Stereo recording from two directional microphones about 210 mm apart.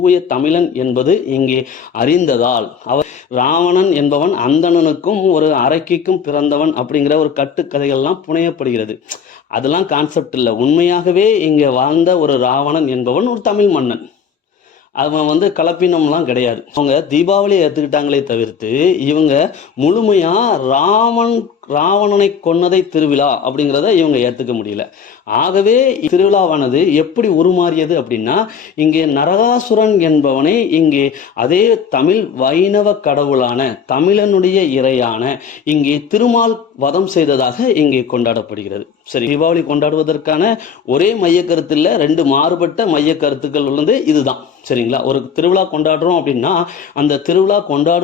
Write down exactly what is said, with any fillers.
தூய தமிழன் என்பது இங்கே அறிந்ததால் அவர் ராவணன் என்பவன் அந்தணனுக்கும் ஒரு அரக்கிக்கும் பிறந்தவன் அப்படிங்கிற ஒரு கட்டுக்கதைகள்லாம் புனையப்படுகிறது. அதெல்லாம் கான்செப்ட் இல்லை. உண்மையாகவே இங்கே வாழ்ந்த ஒரு ராவணன் என்பவன் ஒரு தமிழ் மன்னன். அவன் வந்து கலப்பினம்லாம் கிடையாது. அவங்க தீபாவளியை ஏற்றுக்கிட்டாங்களே தவிர்த்து இவங்க முழுமையாக ராவன் ராவணனை கொன்னதை திருவிழா அப்படிங்கிறத இவங்க ஏற்றுக்க முடியல. ஆகவே திருவிழாவானது எப்படி உருமாறியது அப்படின்னா, இங்கே நரகாசுரன் என்பவனை இங்கே அதே தமிழ் வைணவ கடவுளான தமிழனுடைய இறையான இங்கே திருமால் வதம் செய்ததாக இங்கே கொண்டாடப்படுகிறது. சரி, தீபாவளி கொண்டாடுவதற்கான ஒரே மைய கருத்து இல்லை, ரெண்டு மாறுபட்ட மைய கருத்துக்கள் உள்ளது இதுதான். சரிங்களா? ஒரு திருவிழா கொண்டாடுறோம் அப்படின்னா அந்த திருவிழா கொண்டாடு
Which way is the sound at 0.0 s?
40° left (ahead or behind).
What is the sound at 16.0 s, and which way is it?
Speech, 40° left (ahead or behind).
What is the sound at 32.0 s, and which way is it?
Speech, 40° left (ahead or behind).